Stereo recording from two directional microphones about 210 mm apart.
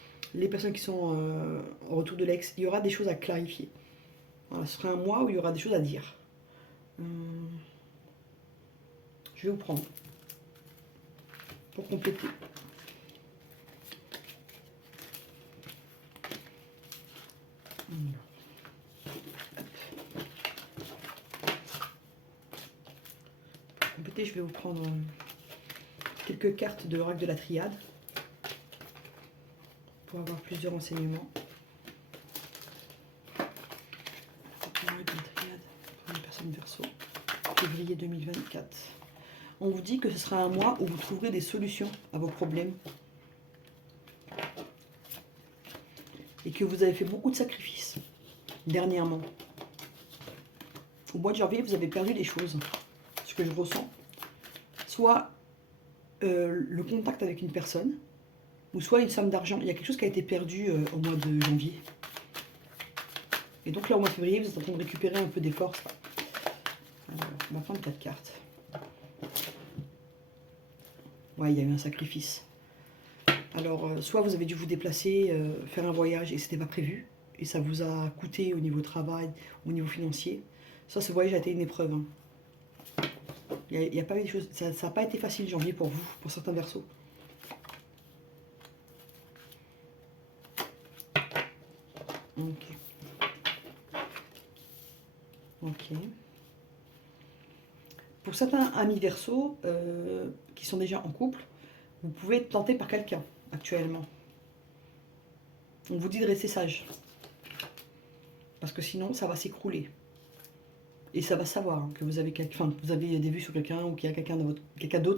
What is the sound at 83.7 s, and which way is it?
Speech, 35° right (ahead or behind).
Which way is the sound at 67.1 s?
30° right (ahead or behind).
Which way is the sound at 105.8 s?
35° right (ahead or behind).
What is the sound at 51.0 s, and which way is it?
Speech, 35° right (ahead or behind).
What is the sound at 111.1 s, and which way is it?
Speech, 35° right (ahead or behind).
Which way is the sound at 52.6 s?
Centre (ahead or behind).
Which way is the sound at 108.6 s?
35° right (ahead or behind).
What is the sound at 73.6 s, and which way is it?
Speech, 35° right (ahead or behind).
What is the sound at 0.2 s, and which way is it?
Speech, 40° right (ahead or behind).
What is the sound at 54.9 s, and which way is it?
Speech, 35° right (ahead or behind).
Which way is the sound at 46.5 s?
35° right (ahead or behind).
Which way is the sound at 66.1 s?
Centre (ahead or behind).